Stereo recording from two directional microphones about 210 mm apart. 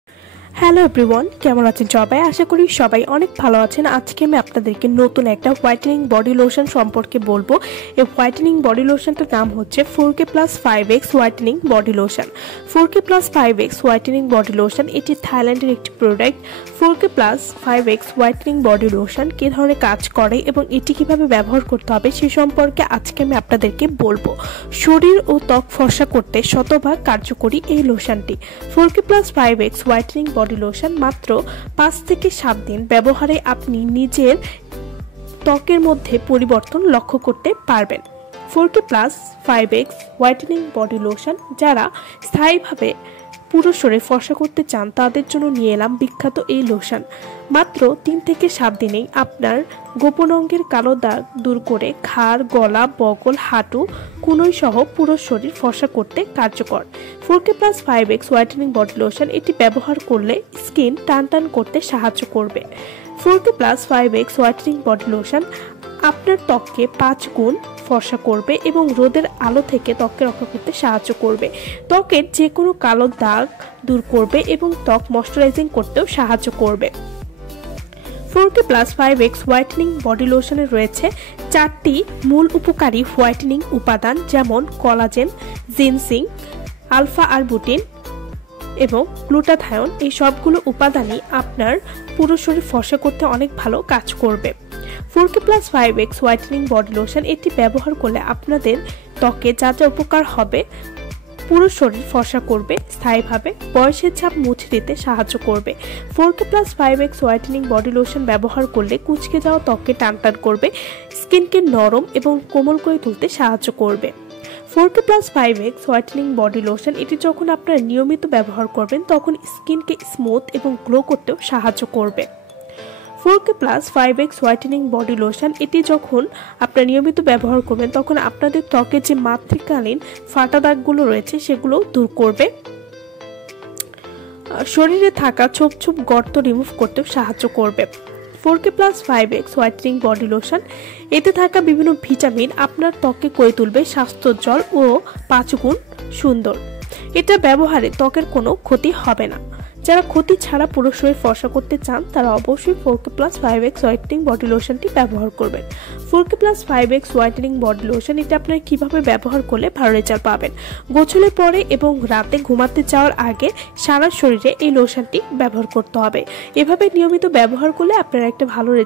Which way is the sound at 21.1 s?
50° right (ahead or behind).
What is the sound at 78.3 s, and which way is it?
Speech, 40° right (ahead or behind).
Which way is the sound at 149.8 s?
35° right (ahead or behind).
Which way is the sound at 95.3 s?
45° right (ahead or behind).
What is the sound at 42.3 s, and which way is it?
Speech, 40° right (ahead or behind).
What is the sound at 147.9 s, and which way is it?
Speech, 40° right (ahead or behind).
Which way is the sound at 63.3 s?
45° right (ahead or behind).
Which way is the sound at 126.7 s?
40° right (ahead or behind).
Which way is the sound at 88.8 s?
40° right (ahead or behind).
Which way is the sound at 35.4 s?
45° right (ahead or behind).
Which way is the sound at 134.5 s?
40° right (ahead or behind).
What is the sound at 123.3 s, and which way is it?
Speech, 45° right (ahead or behind).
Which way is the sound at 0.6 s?
55° right (ahead or behind).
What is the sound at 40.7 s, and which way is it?
Speech, 30° right (ahead or behind).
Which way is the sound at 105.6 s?
45° right (ahead or behind).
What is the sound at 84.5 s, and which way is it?
Speech, 45° right (ahead or behind).